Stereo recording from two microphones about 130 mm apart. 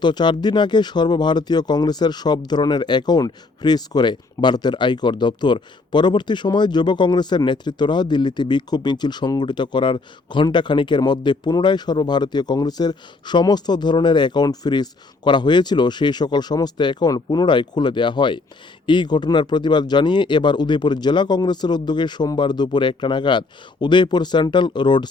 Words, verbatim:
তো চার দিন আগে সর্বভারতীয় কংগ্রেসের সব ধরনের অ্যাকাউন্ট ফ্রিজ করে ভারতের আয়কর দপ্তর। পরবর্তী সময়ে যুব কংগ্রেসের নেতৃত্বরা দিল্লিতে বিক্ষোভ মিছিল সংগঠিত করার ঘণ্টাখানিকের মধ্যে পুনরায় সর্বভারতীয় কংগ্রেসের সমস্ত ধরনের অ্যাকাউন্ট ফ্রিজ করা হয়েছিল, সেই সকল সমস্ত অ্যাকাউন্ট পুনরায় খুলে দেওয়া হয়। এই ঘটনার প্রতিবাদ জানিয়ে এবার উদয়পুর জেলা কংগ্রেসের উদ্যোগে সোমবার দুপুরে একটা নাগাদ উদয়পুর সেন্ট্রাল রোড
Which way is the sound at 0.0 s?
35° left (ahead or behind).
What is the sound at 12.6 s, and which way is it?
Speech, 30° left (ahead or behind).